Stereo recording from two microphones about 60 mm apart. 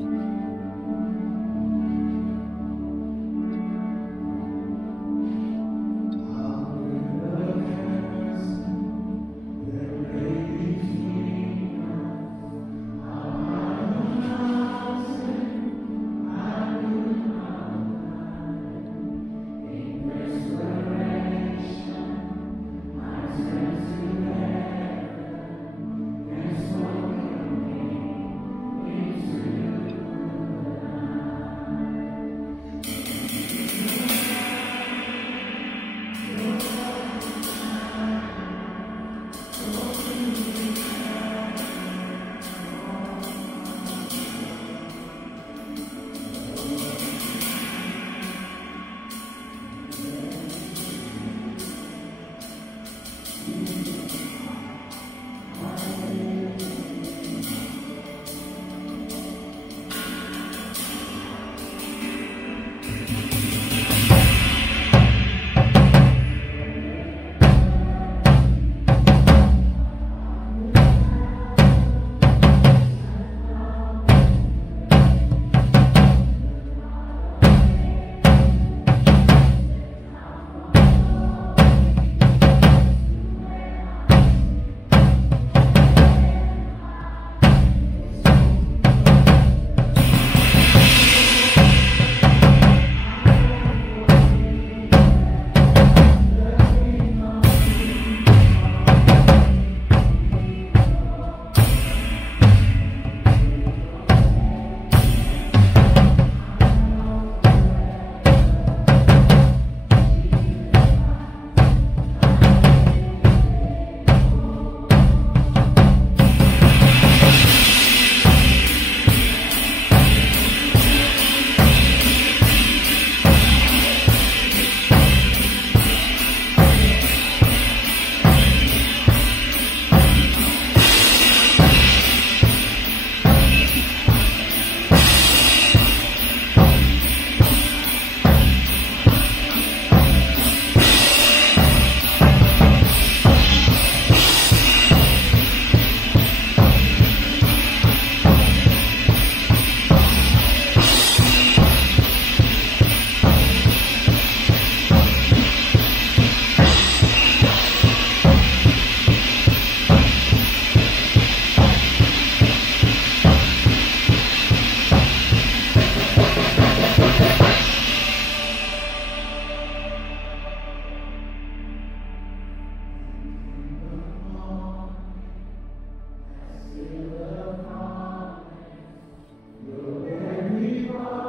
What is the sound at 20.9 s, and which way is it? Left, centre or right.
Gong, centre.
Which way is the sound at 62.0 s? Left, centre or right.
Left.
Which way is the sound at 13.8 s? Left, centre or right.
Centre.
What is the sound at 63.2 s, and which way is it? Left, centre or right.
Music, left.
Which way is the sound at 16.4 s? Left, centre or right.
Centre.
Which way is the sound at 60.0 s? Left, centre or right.
Centre.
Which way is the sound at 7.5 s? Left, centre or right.
Centre.